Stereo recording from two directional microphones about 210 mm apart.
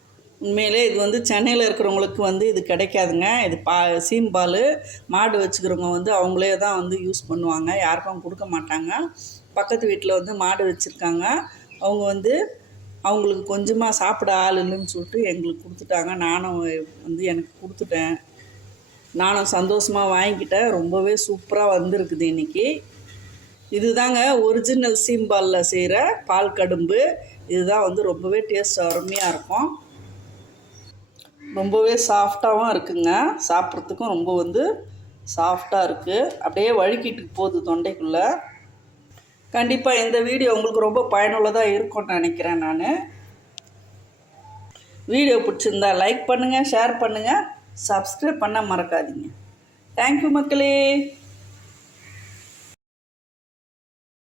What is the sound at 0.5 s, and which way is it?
A man's voice, 35° right (ahead or behind).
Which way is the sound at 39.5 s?
Centre (ahead or behind).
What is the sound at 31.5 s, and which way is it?
Speech, 5° right (ahead or behind).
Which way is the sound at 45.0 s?
Centre (ahead or behind).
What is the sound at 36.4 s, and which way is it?
Speech, 5° right (ahead or behind).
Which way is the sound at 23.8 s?
30° right (ahead or behind).